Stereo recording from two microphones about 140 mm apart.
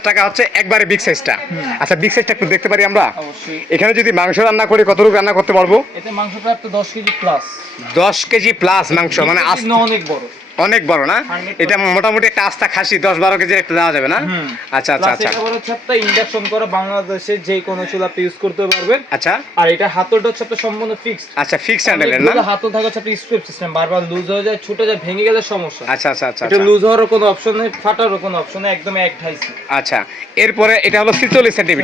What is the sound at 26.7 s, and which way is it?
Speech, 40° right (ahead or behind).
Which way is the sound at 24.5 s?
35° right (ahead or behind).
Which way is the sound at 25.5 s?
5° left (ahead or behind).